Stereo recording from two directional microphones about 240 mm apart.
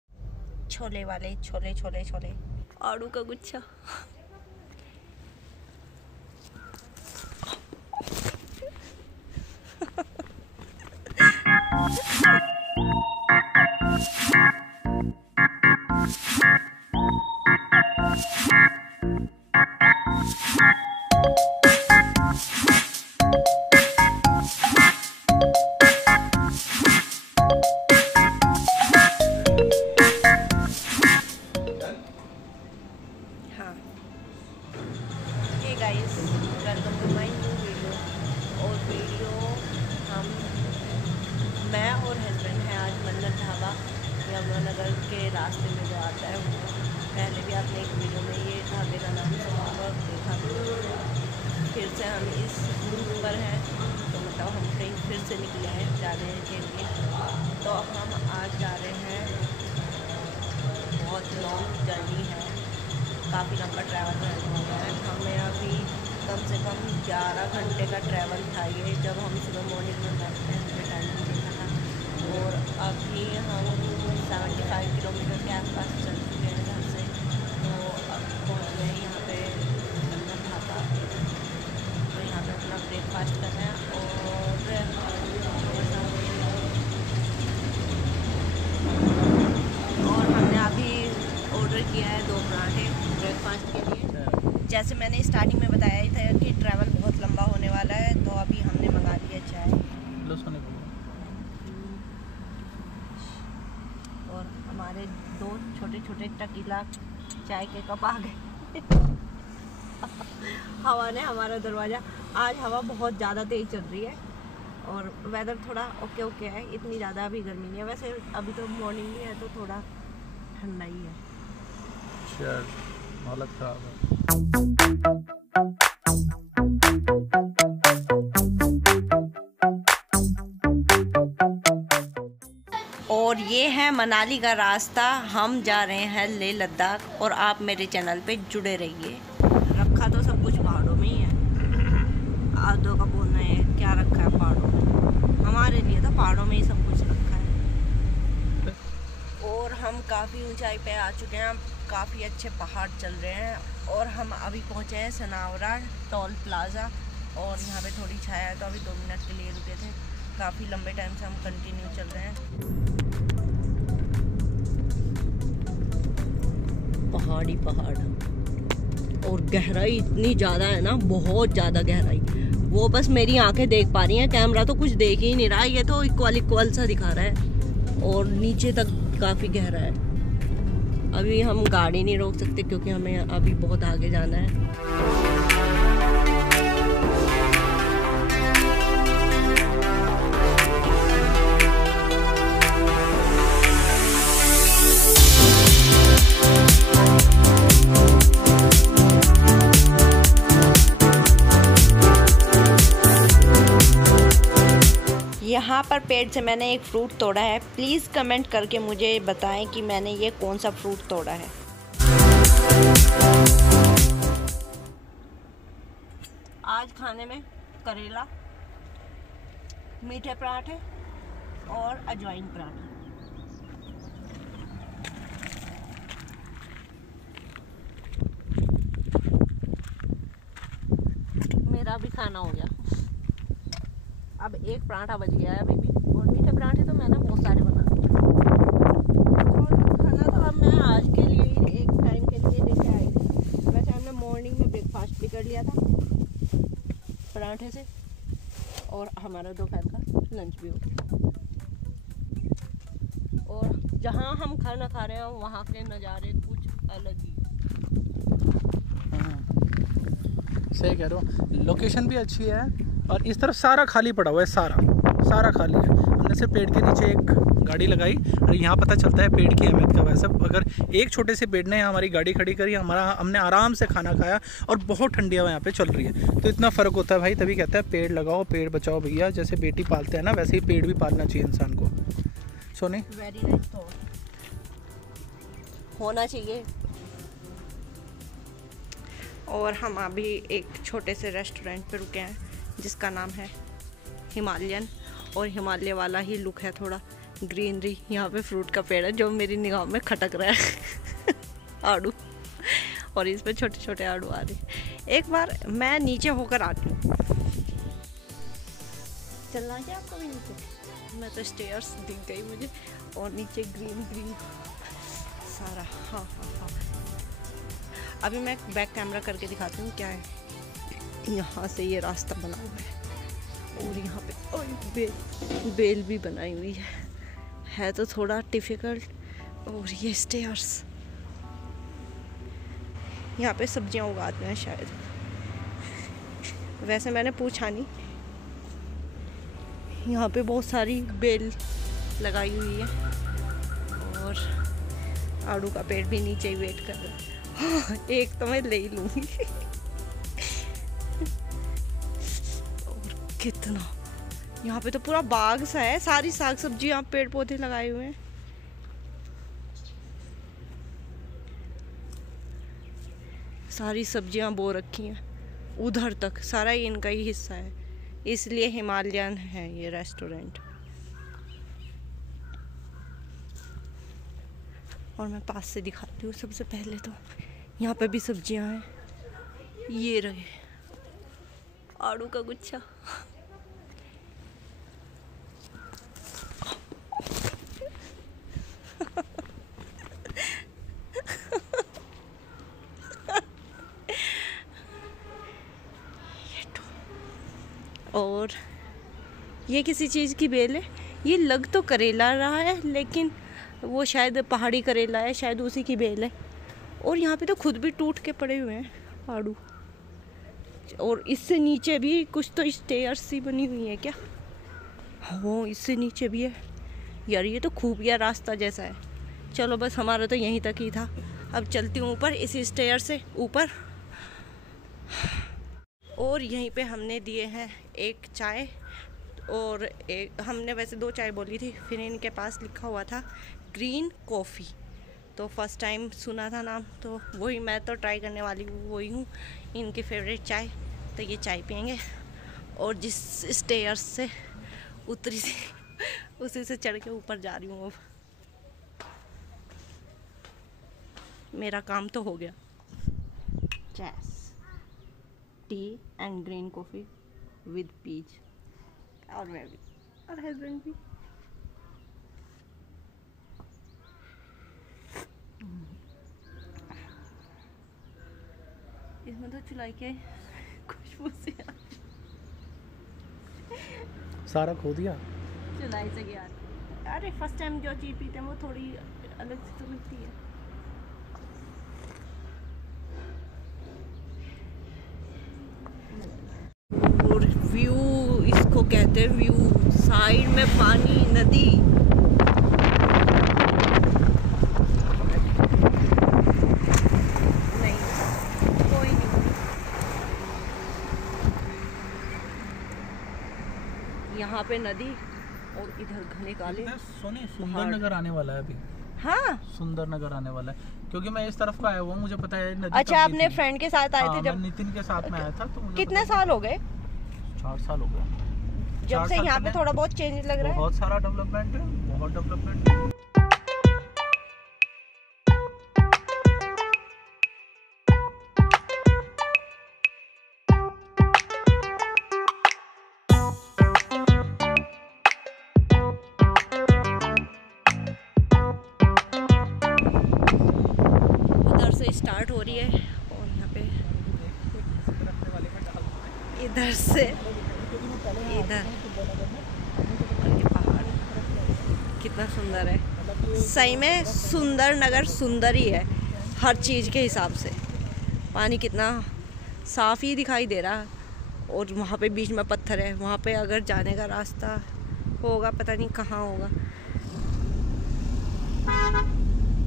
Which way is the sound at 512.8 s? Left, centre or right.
Centre.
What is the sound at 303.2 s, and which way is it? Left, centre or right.
Speech, centre.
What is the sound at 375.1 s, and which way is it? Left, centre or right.
A woman's voice, centre.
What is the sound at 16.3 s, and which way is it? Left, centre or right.
Music, centre.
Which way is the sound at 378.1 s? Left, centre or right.
Centre.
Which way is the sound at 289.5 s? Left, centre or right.
Centre.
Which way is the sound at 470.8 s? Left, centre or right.
Centre.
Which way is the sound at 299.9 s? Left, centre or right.
Centre.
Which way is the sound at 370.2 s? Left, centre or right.
Centre.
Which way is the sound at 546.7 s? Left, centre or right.
Centre.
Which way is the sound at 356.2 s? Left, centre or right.
Centre.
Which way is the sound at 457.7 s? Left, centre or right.
Centre.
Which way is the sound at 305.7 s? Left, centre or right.
Centre.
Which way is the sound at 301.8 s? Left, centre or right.
Left.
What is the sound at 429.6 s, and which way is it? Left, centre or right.
Speech, centre.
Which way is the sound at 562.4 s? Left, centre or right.
Centre.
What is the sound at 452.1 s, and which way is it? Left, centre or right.
Speech, centre.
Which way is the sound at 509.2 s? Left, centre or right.
Centre.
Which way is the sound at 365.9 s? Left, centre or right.
Centre.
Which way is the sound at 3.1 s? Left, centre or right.
Left.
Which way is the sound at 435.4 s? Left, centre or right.
Centre.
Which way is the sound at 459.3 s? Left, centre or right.
Centre.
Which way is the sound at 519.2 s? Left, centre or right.
Centre.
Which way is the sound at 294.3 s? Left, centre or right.
Centre.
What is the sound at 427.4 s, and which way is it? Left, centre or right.
Speech, centre.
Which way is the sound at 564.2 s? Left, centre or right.
Left.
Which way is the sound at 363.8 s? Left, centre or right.
Centre.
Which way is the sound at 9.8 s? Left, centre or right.
Centre.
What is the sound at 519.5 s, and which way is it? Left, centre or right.
Speech, centre.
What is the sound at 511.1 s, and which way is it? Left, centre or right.
Speech, centre.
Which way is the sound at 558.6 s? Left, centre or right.
Centre.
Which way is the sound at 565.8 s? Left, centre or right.
Centre.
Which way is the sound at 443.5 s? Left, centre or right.
Centre.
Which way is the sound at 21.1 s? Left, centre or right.
Centre.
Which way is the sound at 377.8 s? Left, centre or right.
Centre.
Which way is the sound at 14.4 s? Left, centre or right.
Centre.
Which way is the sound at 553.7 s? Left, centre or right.
Centre.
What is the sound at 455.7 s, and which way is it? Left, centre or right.
A woman's voice, centre.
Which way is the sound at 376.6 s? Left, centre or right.
Centre.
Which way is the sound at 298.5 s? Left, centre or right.
Left.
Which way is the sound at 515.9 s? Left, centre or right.
Centre.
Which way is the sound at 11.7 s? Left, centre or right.
Centre.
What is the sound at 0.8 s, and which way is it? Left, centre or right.
Speech, centre.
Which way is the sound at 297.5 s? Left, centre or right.
Centre.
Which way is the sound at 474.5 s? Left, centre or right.
Centre.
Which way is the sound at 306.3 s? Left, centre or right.
Centre.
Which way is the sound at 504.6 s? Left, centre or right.
Centre.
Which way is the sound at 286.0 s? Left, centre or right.
Centre.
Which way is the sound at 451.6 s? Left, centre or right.
Centre.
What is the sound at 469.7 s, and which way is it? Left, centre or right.
Speech, centre.